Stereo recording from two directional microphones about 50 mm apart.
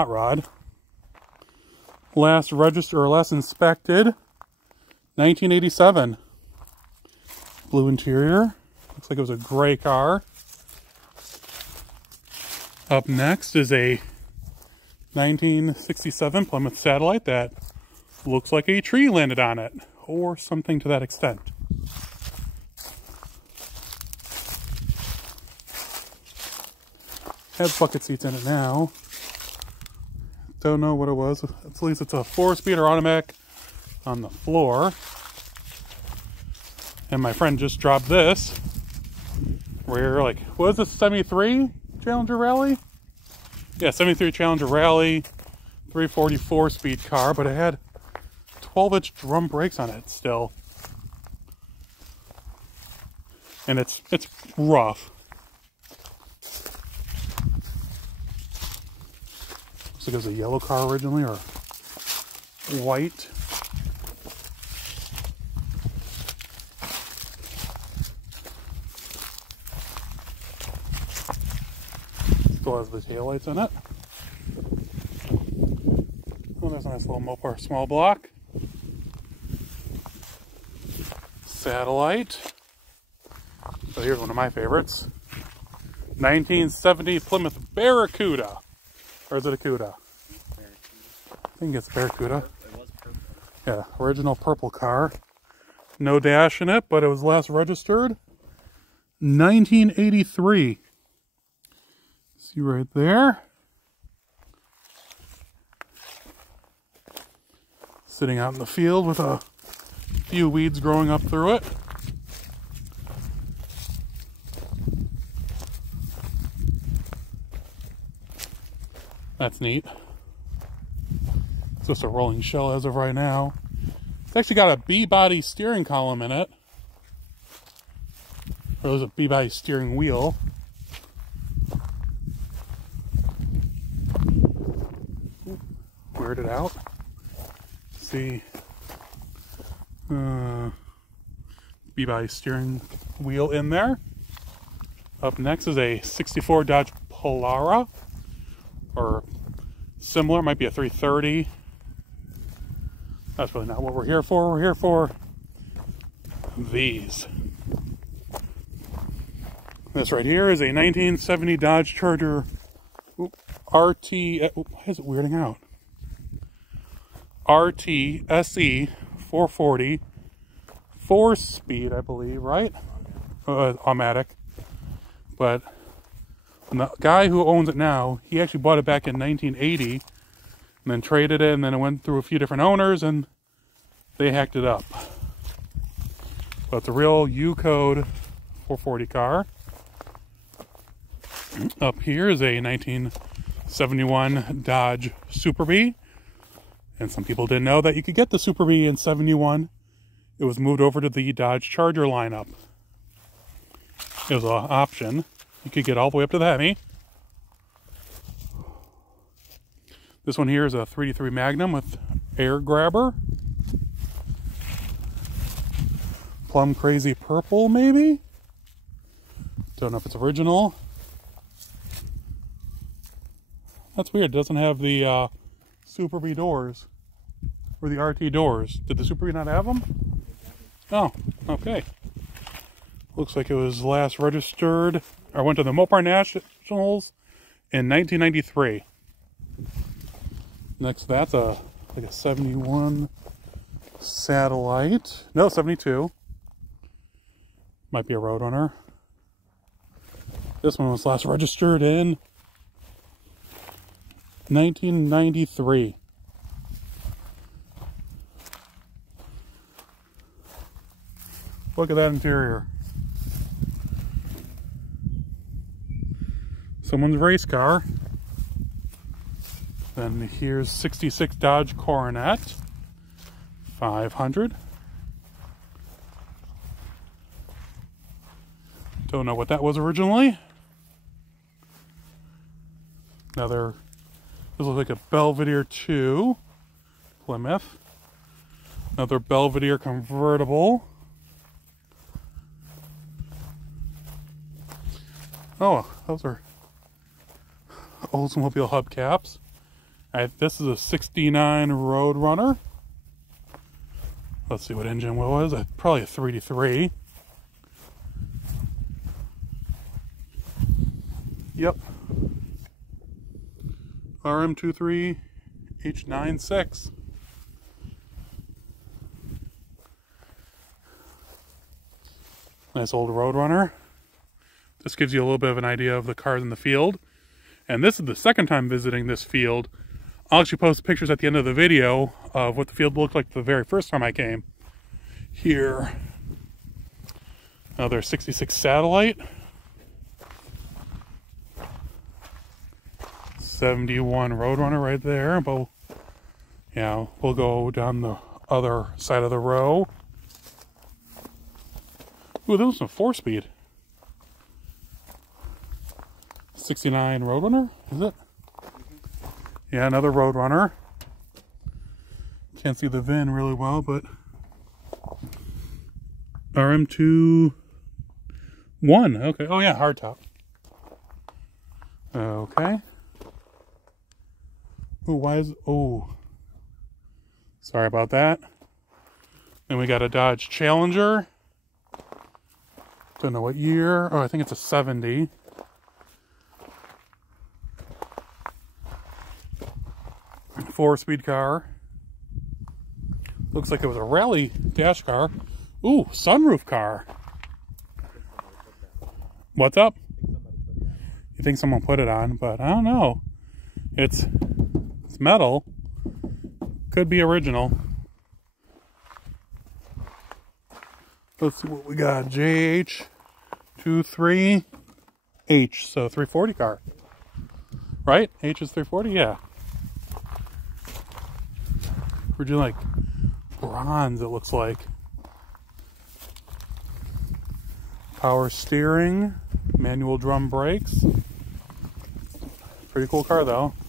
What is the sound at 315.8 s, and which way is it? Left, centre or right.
Speech, centre.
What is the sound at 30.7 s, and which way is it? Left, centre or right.
Speech, left.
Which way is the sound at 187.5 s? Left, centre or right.
Left.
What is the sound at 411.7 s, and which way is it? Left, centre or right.
Speech, left.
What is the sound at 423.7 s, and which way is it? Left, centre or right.
Speech, right.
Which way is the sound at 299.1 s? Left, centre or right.
Right.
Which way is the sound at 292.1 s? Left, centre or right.
Right.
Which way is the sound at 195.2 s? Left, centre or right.
Right.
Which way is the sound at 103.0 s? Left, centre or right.
Right.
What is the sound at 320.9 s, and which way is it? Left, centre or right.
Dog, right.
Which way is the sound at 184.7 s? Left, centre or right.
Right.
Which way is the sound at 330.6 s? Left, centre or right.
Left.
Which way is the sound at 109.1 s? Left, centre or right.
Right.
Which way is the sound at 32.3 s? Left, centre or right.
Centre.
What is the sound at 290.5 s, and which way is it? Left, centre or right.
Speech, right.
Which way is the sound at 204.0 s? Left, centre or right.
Centre.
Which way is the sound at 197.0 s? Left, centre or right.
Right.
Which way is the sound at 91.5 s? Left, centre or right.
Right.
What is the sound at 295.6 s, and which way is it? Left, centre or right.
Speech, centre.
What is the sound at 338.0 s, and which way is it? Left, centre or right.
Speech, centre.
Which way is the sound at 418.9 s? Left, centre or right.
Right.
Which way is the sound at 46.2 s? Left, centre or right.
Centre.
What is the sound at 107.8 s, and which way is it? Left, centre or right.
Walk, right.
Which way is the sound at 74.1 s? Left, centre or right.
Right.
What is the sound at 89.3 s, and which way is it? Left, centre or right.
Speech, right.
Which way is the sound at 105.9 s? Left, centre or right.
Left.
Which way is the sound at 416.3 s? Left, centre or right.
Right.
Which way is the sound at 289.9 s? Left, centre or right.
Right.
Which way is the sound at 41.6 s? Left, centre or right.
Left.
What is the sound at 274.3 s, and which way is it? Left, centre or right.
Speech, right.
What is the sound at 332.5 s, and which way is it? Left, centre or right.
Speech, left.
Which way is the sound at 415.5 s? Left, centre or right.
Left.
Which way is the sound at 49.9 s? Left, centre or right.
Left.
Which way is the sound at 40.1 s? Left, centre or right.
Left.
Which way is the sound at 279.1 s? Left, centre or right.
Right.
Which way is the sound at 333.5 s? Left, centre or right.
Centre.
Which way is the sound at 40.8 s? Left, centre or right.
Left.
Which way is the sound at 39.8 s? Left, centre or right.
Centre.